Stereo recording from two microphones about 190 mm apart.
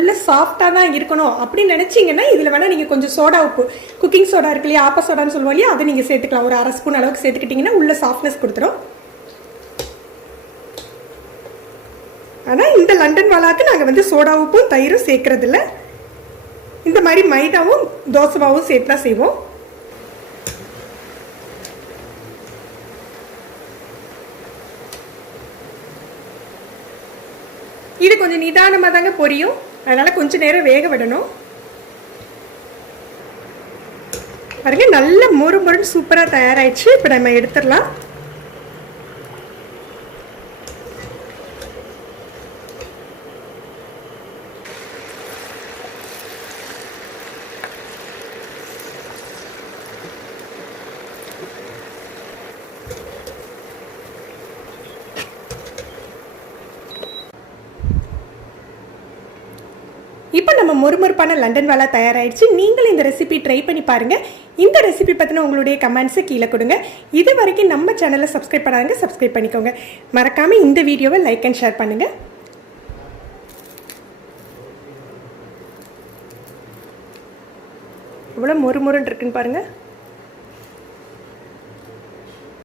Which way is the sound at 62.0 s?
25° right (ahead or behind).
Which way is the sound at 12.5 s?
50° right (ahead or behind).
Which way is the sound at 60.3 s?
25° right (ahead or behind).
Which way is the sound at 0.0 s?
25° right (ahead or behind).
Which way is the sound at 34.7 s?
50° right (ahead or behind).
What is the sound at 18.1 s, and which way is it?
A woman's voice, 35° right (ahead or behind).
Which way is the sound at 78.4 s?
5° right (ahead or behind).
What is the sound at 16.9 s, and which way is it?
A woman's voice, 50° right (ahead or behind).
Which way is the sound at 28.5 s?
45° right (ahead or behind).